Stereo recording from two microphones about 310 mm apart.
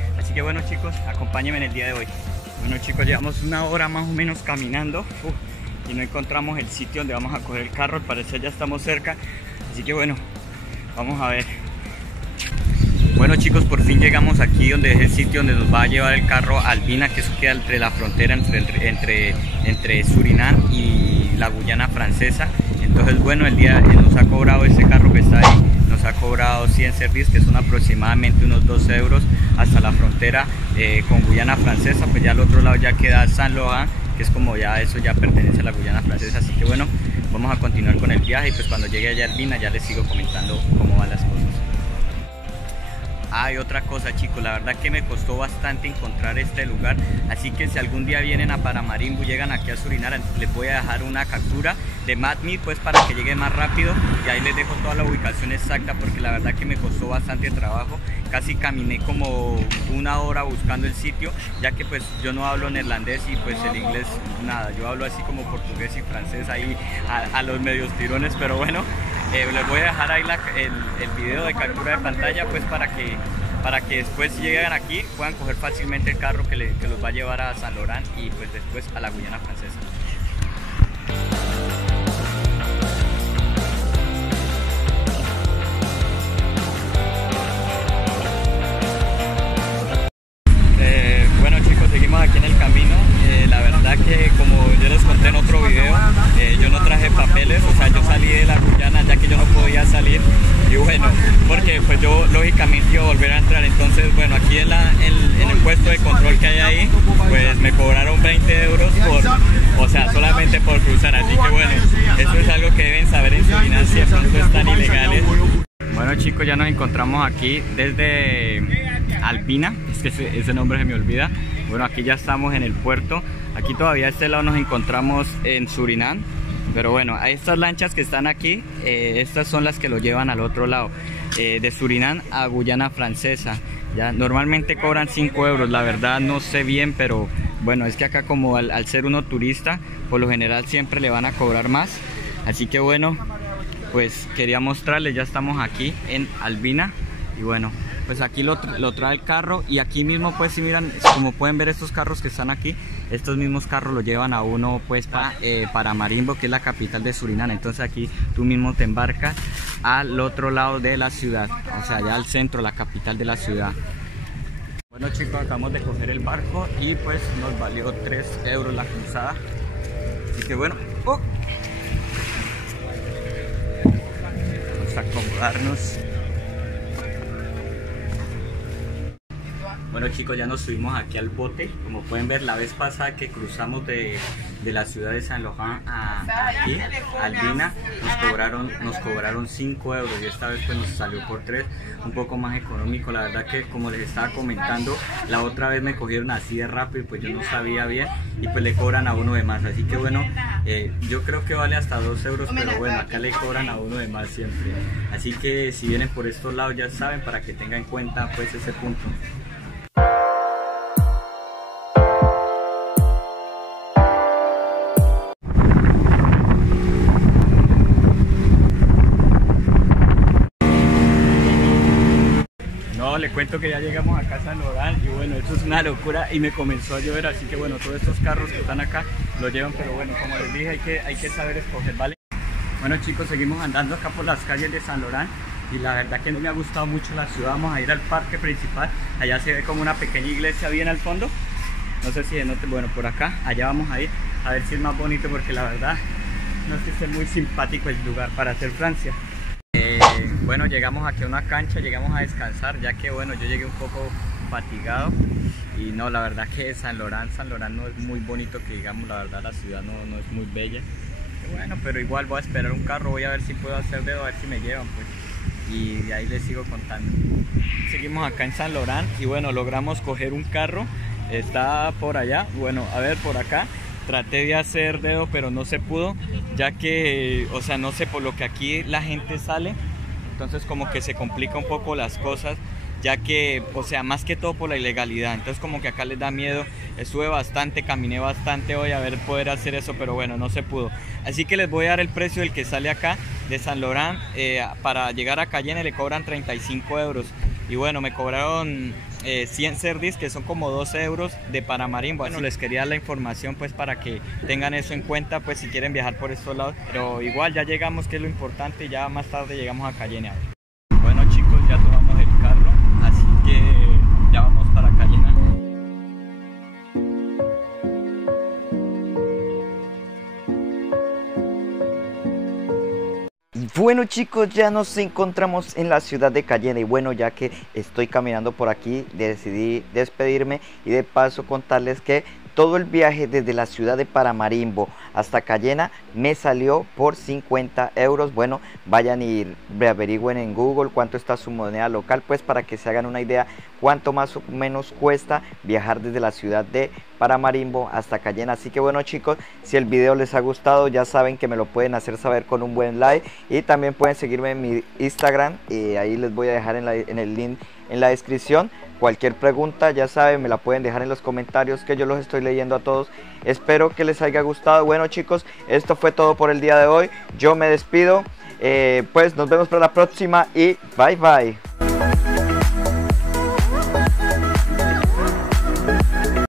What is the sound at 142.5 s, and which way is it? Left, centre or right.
Speech, centre.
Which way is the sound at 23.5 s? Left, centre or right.
Centre.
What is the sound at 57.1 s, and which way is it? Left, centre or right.
Speech, centre.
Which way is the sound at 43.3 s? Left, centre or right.
Centre.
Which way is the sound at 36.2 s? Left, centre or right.
Centre.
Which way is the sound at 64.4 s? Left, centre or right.
Centre.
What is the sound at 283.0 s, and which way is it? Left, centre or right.
Speech, centre.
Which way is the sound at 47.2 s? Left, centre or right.
Centre.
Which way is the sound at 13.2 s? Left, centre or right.
Centre.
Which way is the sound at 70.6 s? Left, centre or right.
Centre.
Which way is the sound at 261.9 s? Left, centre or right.
Centre.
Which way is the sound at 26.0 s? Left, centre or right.
Centre.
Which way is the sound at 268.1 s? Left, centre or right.
Centre.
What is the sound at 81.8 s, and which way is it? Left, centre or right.
Music, centre.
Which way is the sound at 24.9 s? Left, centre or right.
Centre.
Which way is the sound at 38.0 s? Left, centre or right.
Centre.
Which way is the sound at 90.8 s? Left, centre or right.
Left.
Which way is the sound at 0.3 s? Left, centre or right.
Centre.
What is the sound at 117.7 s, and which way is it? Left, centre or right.
Speech, centre.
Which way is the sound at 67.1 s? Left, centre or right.
Centre.